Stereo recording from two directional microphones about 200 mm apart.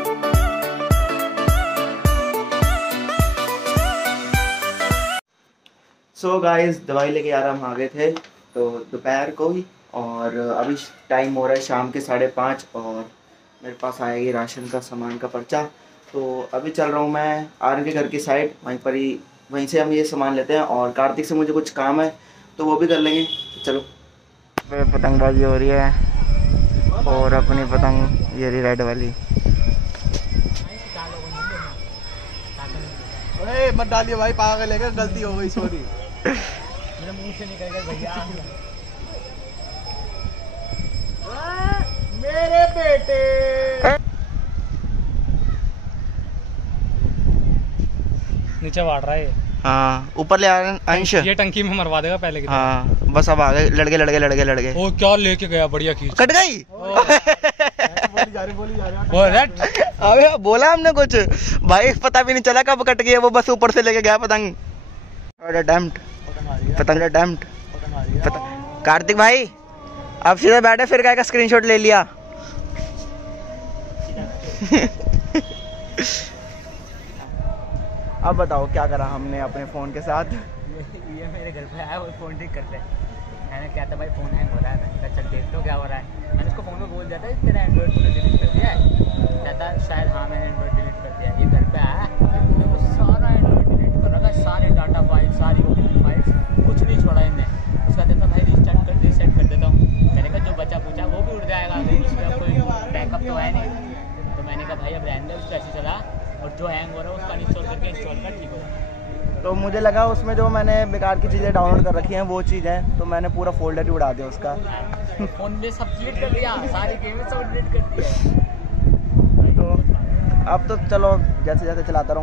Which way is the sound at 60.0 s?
40° left (ahead or behind).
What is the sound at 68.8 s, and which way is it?
Speech, 10° left (ahead or behind).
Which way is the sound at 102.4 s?
20° left (ahead or behind).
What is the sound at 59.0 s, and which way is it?
Speech, 20° left (ahead or behind).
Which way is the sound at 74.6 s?
Centre (ahead or behind).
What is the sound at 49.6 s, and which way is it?
Speech, centre (ahead or behind).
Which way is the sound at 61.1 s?
10° left (ahead or behind).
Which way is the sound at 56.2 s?
10° right (ahead or behind).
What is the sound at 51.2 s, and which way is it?
Speech, 35° left (ahead or behind).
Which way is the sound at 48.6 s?
35° left (ahead or behind).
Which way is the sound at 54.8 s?
40° left (ahead or behind).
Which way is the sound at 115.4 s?
25° left (ahead or behind).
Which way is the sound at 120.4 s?
Centre (ahead or behind).